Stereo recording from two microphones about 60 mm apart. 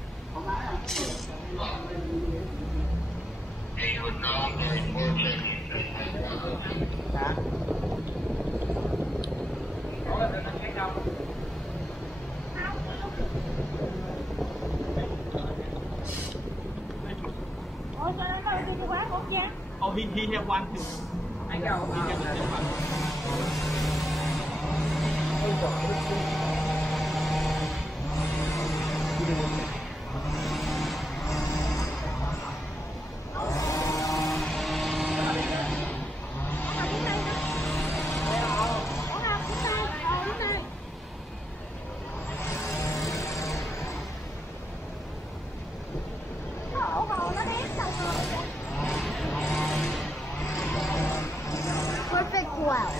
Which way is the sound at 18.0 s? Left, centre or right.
Right.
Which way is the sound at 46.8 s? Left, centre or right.
Left.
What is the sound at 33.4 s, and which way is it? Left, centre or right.
Vehicle, left.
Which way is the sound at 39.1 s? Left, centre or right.
Left.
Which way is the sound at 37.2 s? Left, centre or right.
Centre.